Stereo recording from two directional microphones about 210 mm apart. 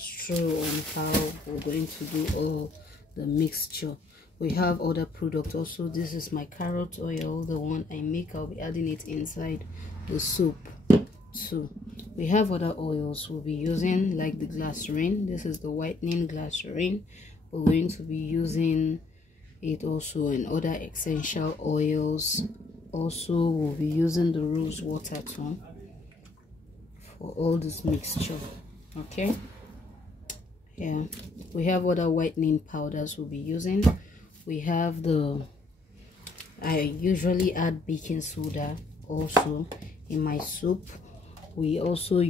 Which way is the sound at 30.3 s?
35° left (ahead or behind).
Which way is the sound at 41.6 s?
30° left (ahead or behind).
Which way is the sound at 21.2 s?
40° left (ahead or behind).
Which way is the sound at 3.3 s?
45° left (ahead or behind).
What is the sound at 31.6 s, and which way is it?
Speech, 35° left (ahead or behind).